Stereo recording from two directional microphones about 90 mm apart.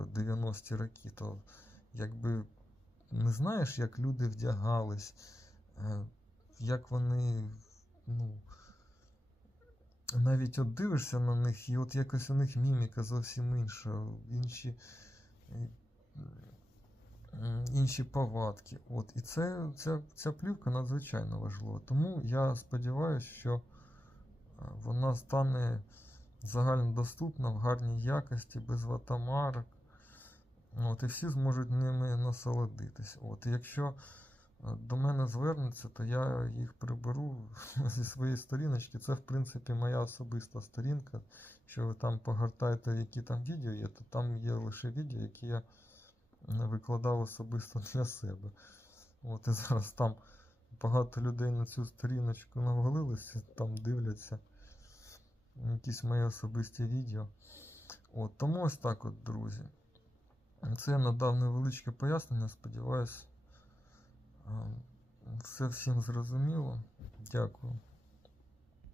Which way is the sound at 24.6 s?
25° left (ahead or behind).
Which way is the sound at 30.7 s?
20° left (ahead or behind).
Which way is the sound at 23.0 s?
25° left (ahead or behind).